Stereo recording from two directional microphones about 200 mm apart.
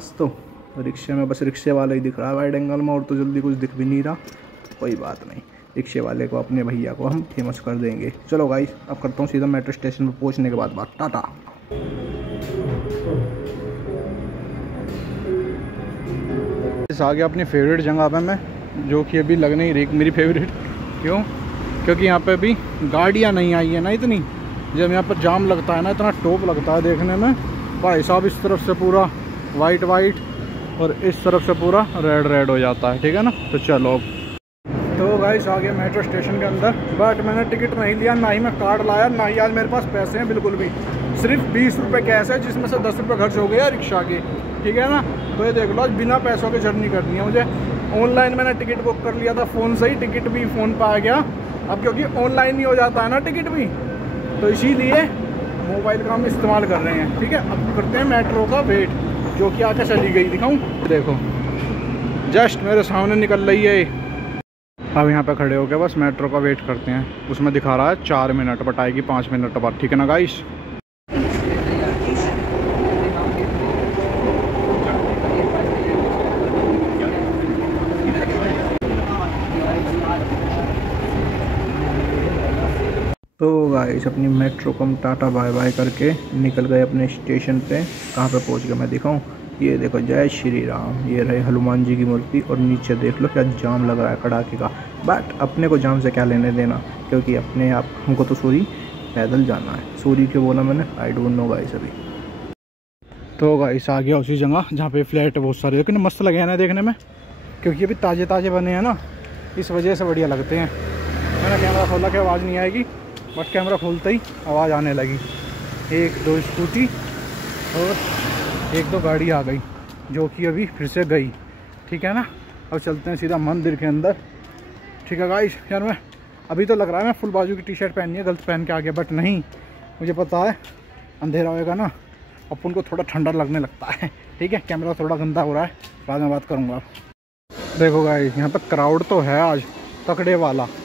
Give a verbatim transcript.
तो रिक्शे में बस रिक्शे वाला ही दिख रहा है वाइड एंगल में, और तो जल्दी कुछ दिख भी नहीं रहा। कोई बात नहीं, रिक्शे वाले को, अपने भैया को हम फेमस कर देंगे। चलो गाइस, अब करता हूँ सीधा मेट्रो स्टेशन पर पहुँचने के बाद बात। टाटा। आ गया अपनी फेवरेट जगह पे मैं, जो कि अभी लग नहीं रही मेरी फेवरेट। क्यों? क्योंकि यहाँ पे अभी गाड़ियाँ नहीं आई है ना इतनी। जब यहाँ पर जाम लगता है ना, इतना टॉप लगता है देखने में भाई साहब। इस तरफ से पूरा वाइट वाइट और इस तरफ से पूरा रेड रेड हो जाता है, ठीक है ना। तो चलो, तो गाइस आ गया मेट्रो स्टेशन के अंदर, बट मैंने टिकट नहीं लिया, ना ही मैं कार्ड लाया, ना ही आज मेरे पास पैसे हैं बिल्कुल भी। सिर्फ बीस रुपये कैश है, जिसमें से दस रुपये खर्च हो गया रिक्शा के, ठीक है ना। तो ये देख लो, आज बिना पैसों के जर्नी करनी है मुझे। ऑनलाइन मैंने टिकट बुक कर लिया था फ़ोन से ही, टिकट भी फ़ोन पर आ गया अब, क्योंकि ऑनलाइन ही हो जाता है ना टिकट भी, तो इसीलिए मोबाइल का हम इस्तेमाल कर रहे हैं, ठीक है। अब करते हैं मेट्रो का वेट, जो कि आके चली गई। दिखाऊँ? देखो जस्ट मेरे सामने निकल रही है। अब यहाँ पे खड़े हो गए, बस मेट्रो का वेट करते हैं। उसमें दिखा रहा है चार मिनट, बट आएगी पाँच मिनट बाद, ठीक है ना गाइस। तो गाइस अपनी मेट्रो को हम टाटा बाय बाय करके निकल गए अपने स्टेशन पे। कहाँ पे पहुँच गए मैं दिखाऊँ? ये देखो, जय श्री राम। ये रहे हनुमान जी की मूर्ति, और नीचे देख लो क्या जाम लग रहा है कड़ाके का। बट अपने को जाम से क्या लेने देना, क्योंकि अपने आप हमको तो सूरी पैदल जाना है। सूरी क्यों बोला मैंने, आई डोंट नो गाइस अभी। तो गाइस आ गया उसी जगह जहाँ पे फ्लैट बहुत सारे, लेकिन मस्त लगे हैं ना देखने में, क्योंकि अभी ताज़े ताज़े बने हैं ना, इस वजह से बढ़िया लगते हैं। मैंने कैमरा खोला कि आवाज़ नहीं आएगी, बट कैमरा खोलते ही आवाज़ आने लगी। एक दो स्कूटी और एक दो गाड़ी आ गई, जो कि अभी फिर से गई, ठीक है ना। अब चलते हैं सीधा मंदिर के अंदर, ठीक है गाइस। यार मैं अभी तो लग रहा है मैं फुल बाजू की टी शर्ट पहननी है, गलत पहन के आ गया, बट नहीं, मुझे पता है अंधेरा होएगा ना, अपन को थोड़ा ठंडा लगने लगता है, ठीक है। कैमरा थोड़ा गंदा हो रहा है, बाद में बात करूँगा। देखो गाइस यहाँ पर क्राउड तो है आज तकड़े वाला,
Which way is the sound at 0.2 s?
5° right (ahead or behind).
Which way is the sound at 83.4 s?
10° right (ahead or behind).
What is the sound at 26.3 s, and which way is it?
Speech, 20° left (ahead or behind).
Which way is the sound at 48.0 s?
10° left (ahead or behind).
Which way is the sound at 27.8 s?
10° left (ahead or behind).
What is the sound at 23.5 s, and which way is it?
Speech, 5° left (ahead or behind).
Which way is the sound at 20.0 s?
Centre (ahead or behind).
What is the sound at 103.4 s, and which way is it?
Speech, 10° left (ahead or behind).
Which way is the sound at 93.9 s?
10° right (ahead or behind).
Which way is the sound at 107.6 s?
10° left (ahead or behind).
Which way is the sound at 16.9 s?
15° right (ahead or behind).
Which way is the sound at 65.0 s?
5° right (ahead or behind).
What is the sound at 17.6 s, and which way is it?
Speech, 5° left (ahead or behind).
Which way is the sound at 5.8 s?
10° right (ahead or behind).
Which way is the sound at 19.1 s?
15° right (ahead or behind).